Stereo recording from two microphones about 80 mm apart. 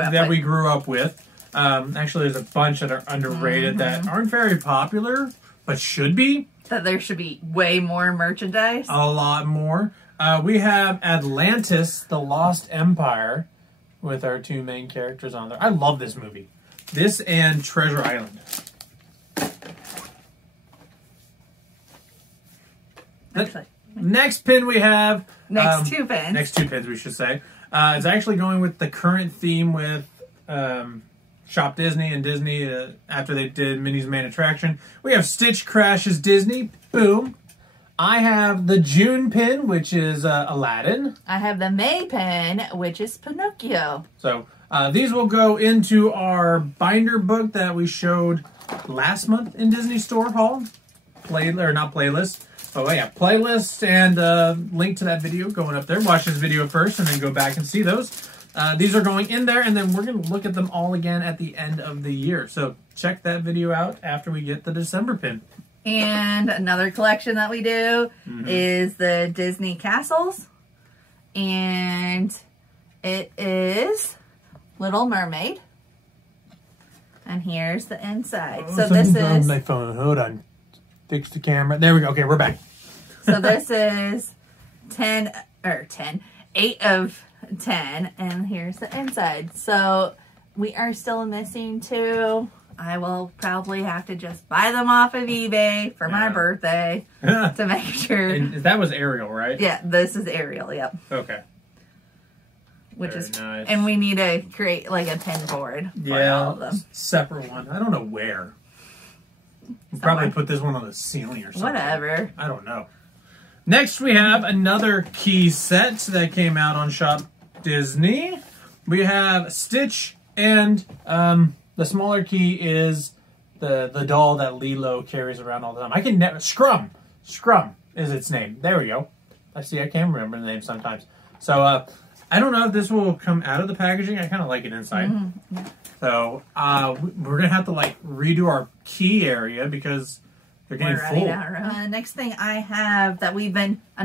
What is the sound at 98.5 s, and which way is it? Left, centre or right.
Speech, centre.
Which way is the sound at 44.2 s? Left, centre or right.
Right.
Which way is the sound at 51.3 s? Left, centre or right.
Right.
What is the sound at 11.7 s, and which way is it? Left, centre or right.
Speech, right.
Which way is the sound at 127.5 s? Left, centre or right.
Right.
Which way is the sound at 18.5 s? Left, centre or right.
Centre.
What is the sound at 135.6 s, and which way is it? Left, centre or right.
A man's voice, right.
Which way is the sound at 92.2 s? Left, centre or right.
Left.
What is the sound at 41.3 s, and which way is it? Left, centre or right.
Speech, left.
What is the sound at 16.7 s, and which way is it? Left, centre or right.
Speech, right.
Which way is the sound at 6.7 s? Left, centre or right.
Left.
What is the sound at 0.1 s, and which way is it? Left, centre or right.
Speech, right.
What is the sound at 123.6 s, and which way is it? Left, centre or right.
Speech, right.